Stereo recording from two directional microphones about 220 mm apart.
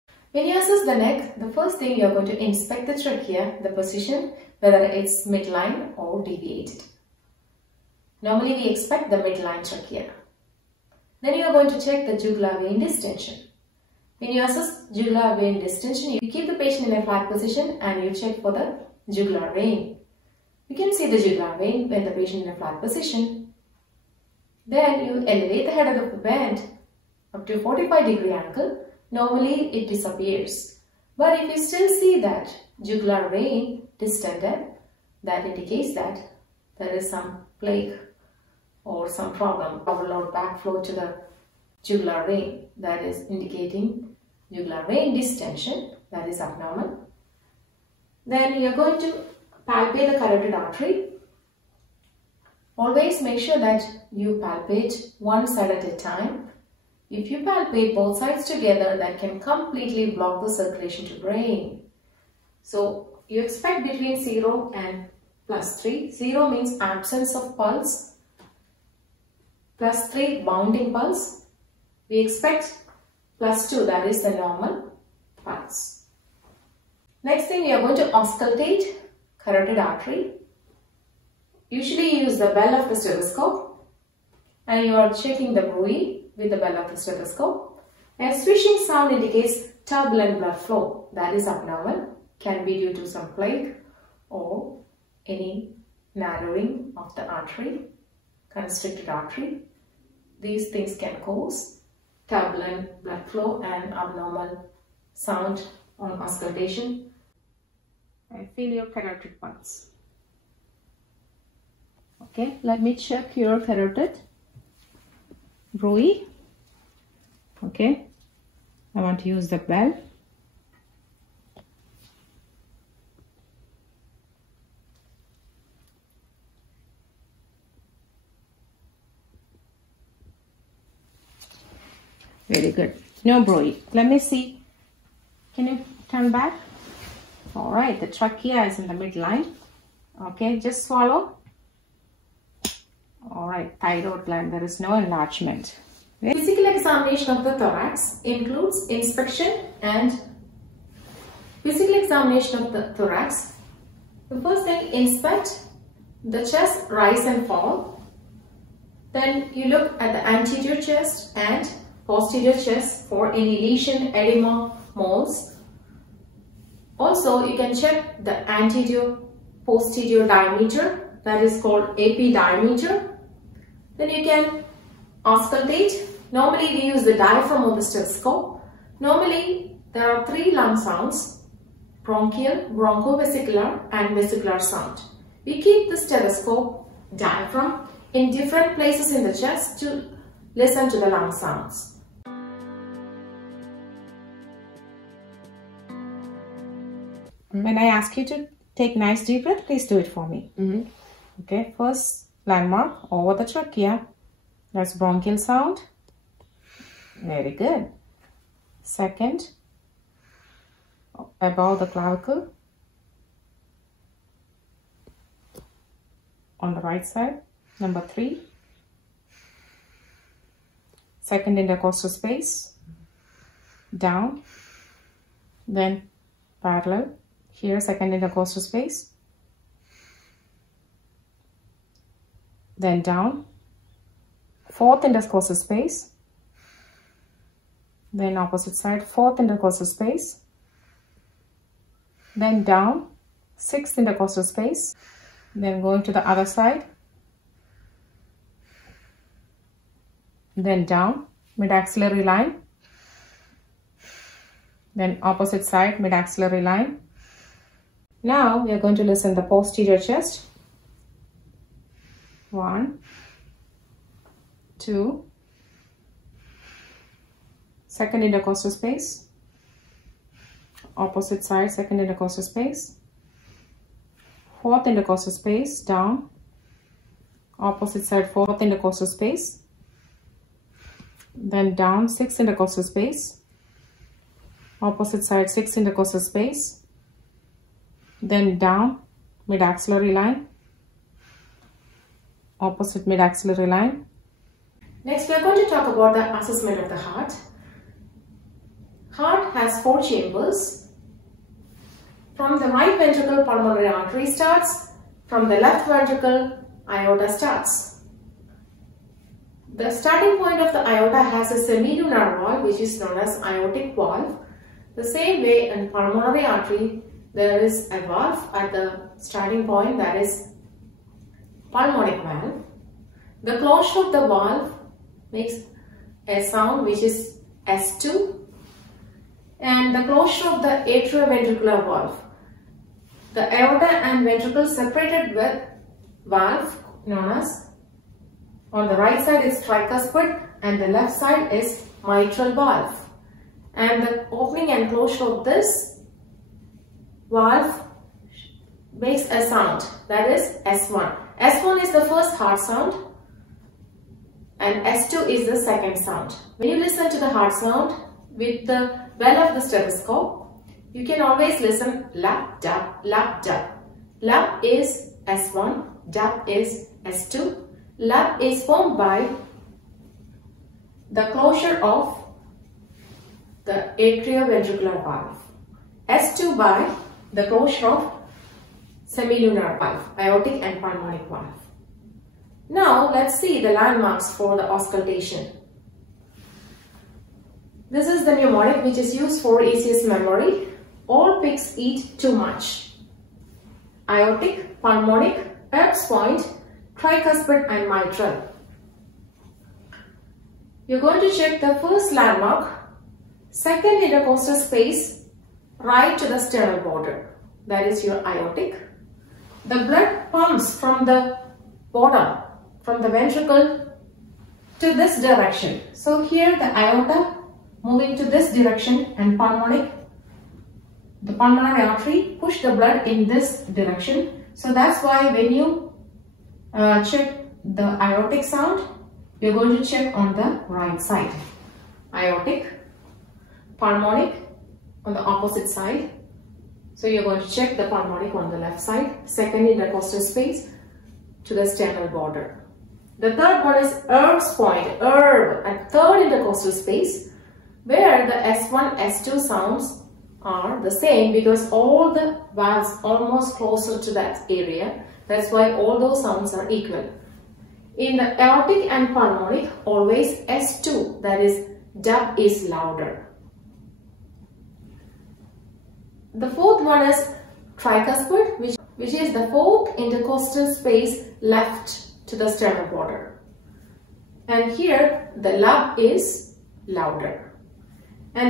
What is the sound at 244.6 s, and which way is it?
Speech, centre (ahead or behind).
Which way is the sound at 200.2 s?
30° left (ahead or behind).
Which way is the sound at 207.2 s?
15° left (ahead or behind).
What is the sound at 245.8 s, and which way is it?
Speech, 15° left (ahead or behind).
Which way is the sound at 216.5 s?
20° left (ahead or behind).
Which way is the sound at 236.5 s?
Centre (ahead or behind).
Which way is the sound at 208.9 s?
25° left (ahead or behind).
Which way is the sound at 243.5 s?
15° left (ahead or behind).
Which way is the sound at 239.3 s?
20° left (ahead or behind).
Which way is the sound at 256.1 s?
Centre (ahead or behind).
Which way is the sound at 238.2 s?
15° left (ahead or behind).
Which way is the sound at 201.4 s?
15° left (ahead or behind).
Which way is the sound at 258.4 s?
5° left (ahead or behind).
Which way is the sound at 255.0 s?
15° left (ahead or behind).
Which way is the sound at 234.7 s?
15° left (ahead or behind).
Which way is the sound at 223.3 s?
Centre (ahead or behind).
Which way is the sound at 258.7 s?
15° left (ahead or behind).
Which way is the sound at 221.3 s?
20° left (ahead or behind).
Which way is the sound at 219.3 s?
Centre (ahead or behind).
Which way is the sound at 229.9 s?
Centre (ahead or behind).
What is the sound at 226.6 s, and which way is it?
A woman's voice, 20° left (ahead or behind).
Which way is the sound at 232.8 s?
15° left (ahead or behind).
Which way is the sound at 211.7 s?
15° left (ahead or behind).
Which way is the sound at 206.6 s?
Centre (ahead or behind).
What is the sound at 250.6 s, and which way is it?
A woman's voice, 15° left (ahead or behind).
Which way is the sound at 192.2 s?
Centre (ahead or behind).